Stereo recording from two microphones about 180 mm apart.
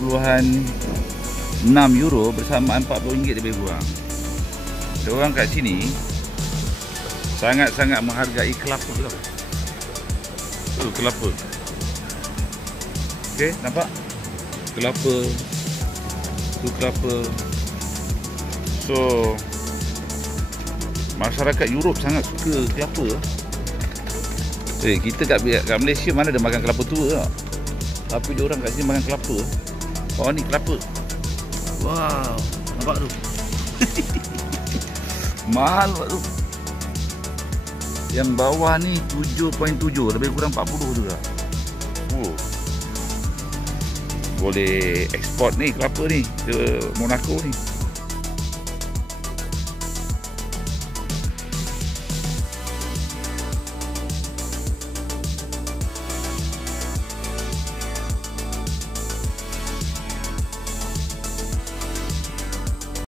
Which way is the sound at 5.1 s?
5° left (ahead or behind).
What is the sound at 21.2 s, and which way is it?
Speech, centre (ahead or behind).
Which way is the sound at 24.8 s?
Centre (ahead or behind).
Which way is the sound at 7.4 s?
Centre (ahead or behind).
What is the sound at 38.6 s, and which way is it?
Speech, 20° left (ahead or behind).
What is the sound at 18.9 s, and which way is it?
Speech, 5° left (ahead or behind).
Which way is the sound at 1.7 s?
Centre (ahead or behind).